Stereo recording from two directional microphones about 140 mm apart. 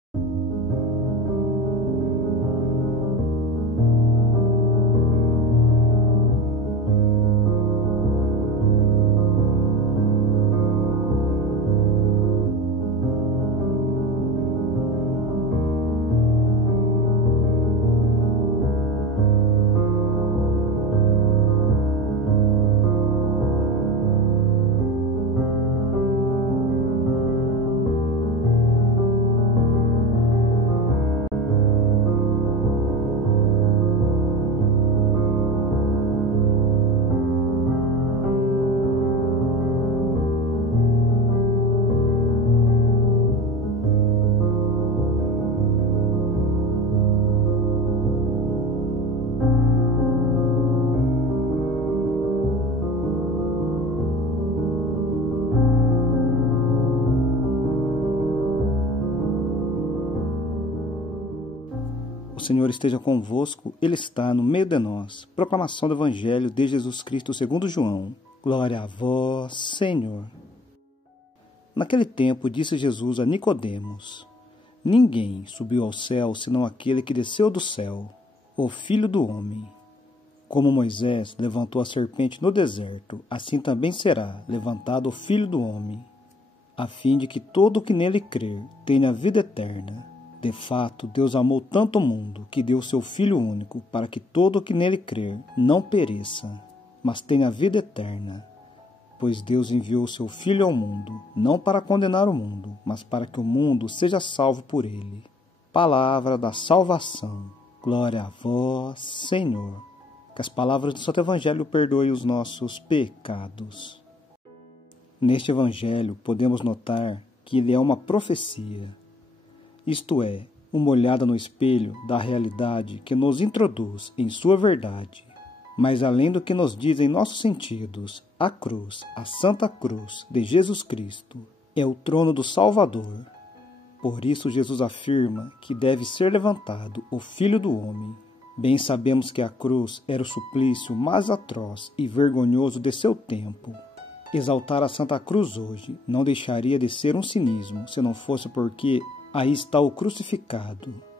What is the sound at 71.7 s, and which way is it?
Speech, 35° left (ahead or behind).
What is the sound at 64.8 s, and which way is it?
Speech, 35° left (ahead or behind).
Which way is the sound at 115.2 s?
35° left (ahead or behind).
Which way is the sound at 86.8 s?
35° left (ahead or behind).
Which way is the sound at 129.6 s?
35° left (ahead or behind).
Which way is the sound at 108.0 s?
35° left (ahead or behind).